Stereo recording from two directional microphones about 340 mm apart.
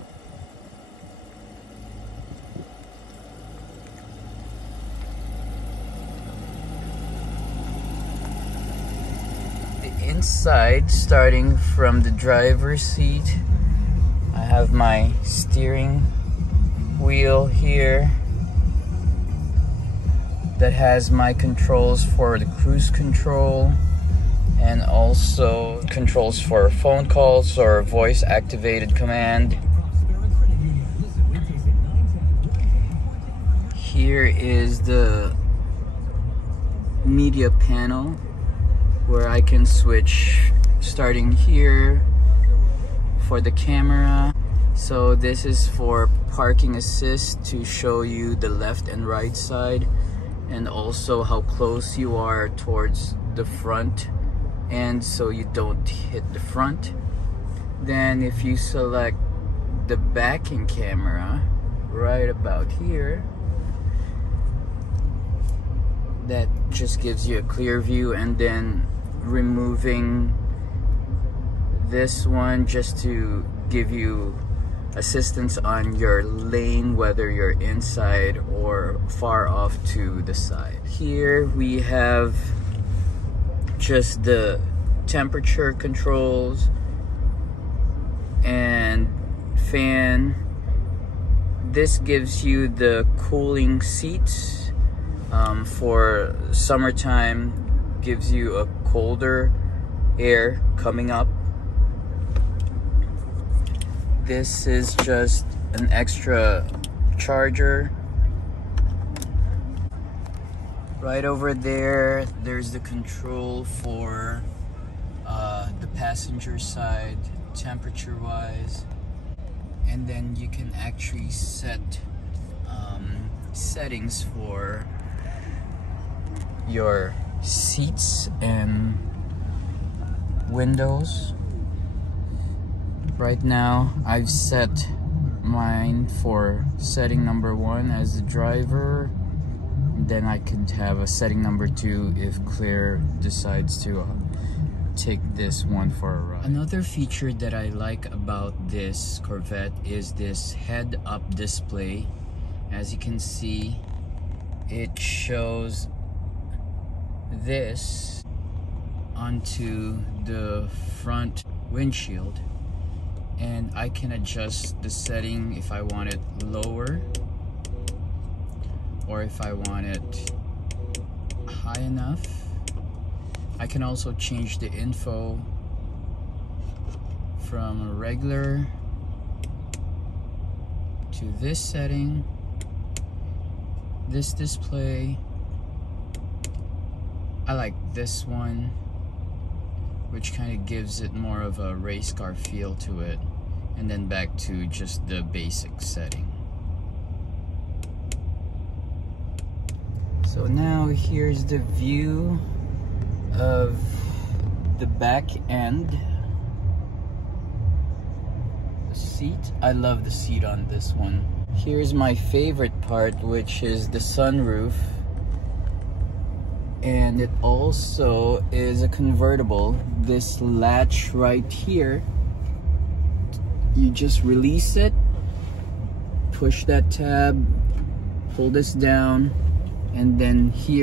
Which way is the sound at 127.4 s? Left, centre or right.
Centre.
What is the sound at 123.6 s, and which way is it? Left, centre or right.
Speech, centre.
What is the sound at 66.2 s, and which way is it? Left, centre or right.
Speech, centre.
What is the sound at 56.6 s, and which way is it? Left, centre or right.
Speech, centre.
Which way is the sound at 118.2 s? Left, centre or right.
Centre.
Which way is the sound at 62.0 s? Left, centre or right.
Centre.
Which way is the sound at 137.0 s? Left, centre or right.
Centre.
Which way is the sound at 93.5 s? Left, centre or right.
Centre.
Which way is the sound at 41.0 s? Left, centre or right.
Centre.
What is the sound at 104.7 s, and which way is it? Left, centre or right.
Speech, centre.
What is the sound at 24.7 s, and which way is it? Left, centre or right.
Speech, centre.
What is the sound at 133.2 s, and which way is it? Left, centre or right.
Speech, centre.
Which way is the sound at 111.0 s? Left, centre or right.
Centre.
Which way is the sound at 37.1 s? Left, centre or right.
Centre.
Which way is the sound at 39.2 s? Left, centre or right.
Centre.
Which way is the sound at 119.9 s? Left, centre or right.
Centre.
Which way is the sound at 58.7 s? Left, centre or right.
Centre.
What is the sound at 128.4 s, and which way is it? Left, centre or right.
Speech, left.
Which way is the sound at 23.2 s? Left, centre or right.
Centre.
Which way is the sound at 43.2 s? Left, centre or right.
Centre.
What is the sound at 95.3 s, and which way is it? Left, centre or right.
Speech, centre.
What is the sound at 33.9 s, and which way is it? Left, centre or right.
Speech, centre.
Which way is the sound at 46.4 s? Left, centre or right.
Centre.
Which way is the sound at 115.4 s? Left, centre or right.
Centre.